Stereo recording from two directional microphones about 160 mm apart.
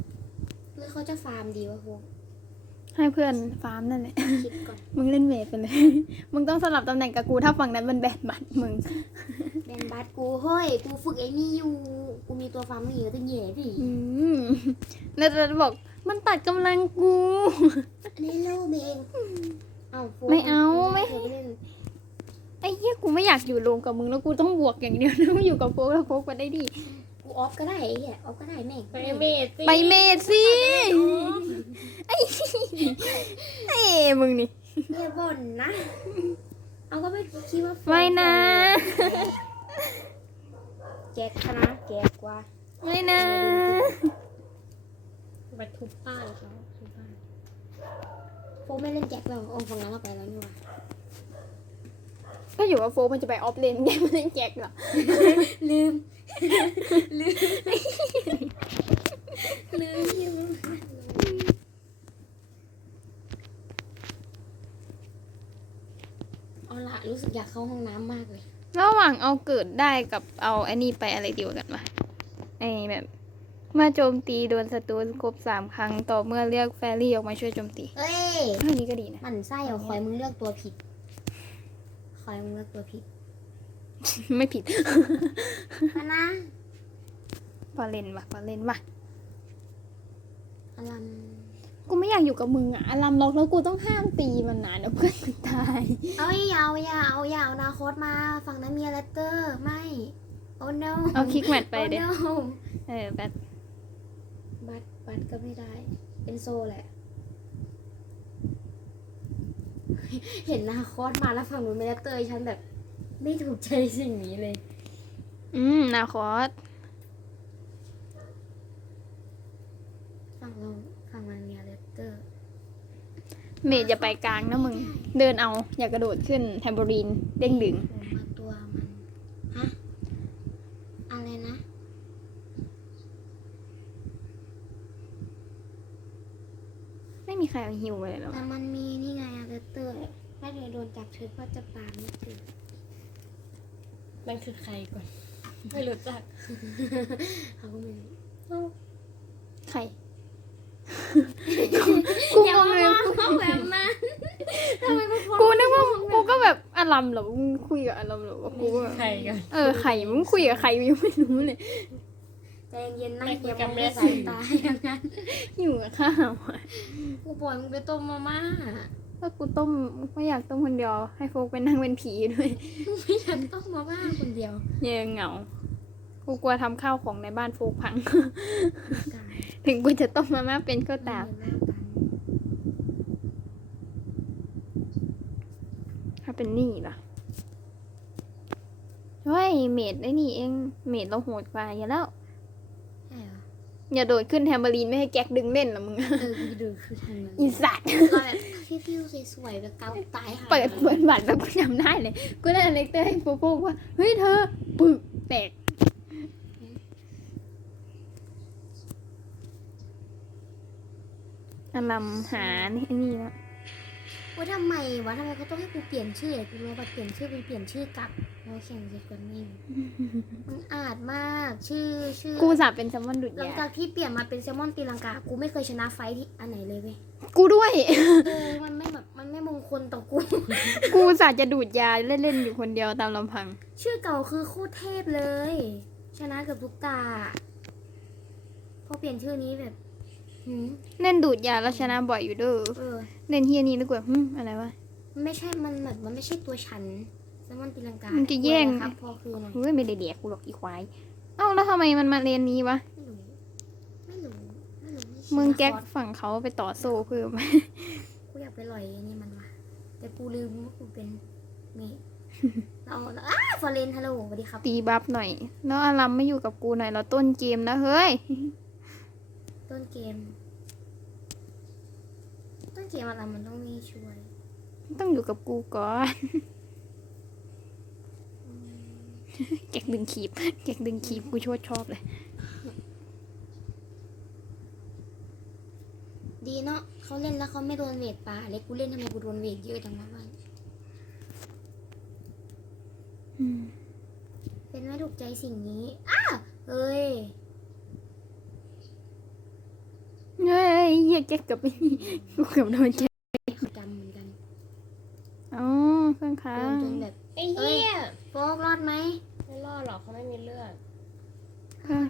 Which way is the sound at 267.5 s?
15° right (ahead or behind).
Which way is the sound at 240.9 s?
5° right (ahead or behind).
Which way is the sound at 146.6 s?
15° left (ahead or behind).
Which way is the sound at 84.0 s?
5° right (ahead or behind).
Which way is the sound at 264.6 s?
15° right (ahead or behind).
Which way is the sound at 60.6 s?
90° left.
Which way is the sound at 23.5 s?
25° right (ahead or behind).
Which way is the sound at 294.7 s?
10° left (ahead or behind).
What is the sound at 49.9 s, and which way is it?
Speech, 45° left (ahead or behind).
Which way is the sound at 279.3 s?
Centre (ahead or behind).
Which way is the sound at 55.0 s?
20° left (ahead or behind).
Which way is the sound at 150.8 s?
20° right (ahead or behind).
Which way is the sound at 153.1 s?
15° left (ahead or behind).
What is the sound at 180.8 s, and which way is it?
A woman's voice, 10° right (ahead or behind).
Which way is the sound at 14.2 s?
10° left (ahead or behind).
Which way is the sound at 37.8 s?
10° right (ahead or behind).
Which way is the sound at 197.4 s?
20° right (ahead or behind).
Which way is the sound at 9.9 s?
15° left (ahead or behind).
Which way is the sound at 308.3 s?
30° left (ahead or behind).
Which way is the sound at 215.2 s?
5° right (ahead or behind).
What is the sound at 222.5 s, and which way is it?
A woman's voice, centre (ahead or behind).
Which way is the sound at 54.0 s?
25° right (ahead or behind).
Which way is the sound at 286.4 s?
40° left (ahead or behind).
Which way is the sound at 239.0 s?
10° left (ahead or behind).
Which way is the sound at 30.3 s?
5° right (ahead or behind).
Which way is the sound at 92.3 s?
25° right (ahead or behind).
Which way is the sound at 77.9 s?
25° left (ahead or behind).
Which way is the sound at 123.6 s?
15° right (ahead or behind).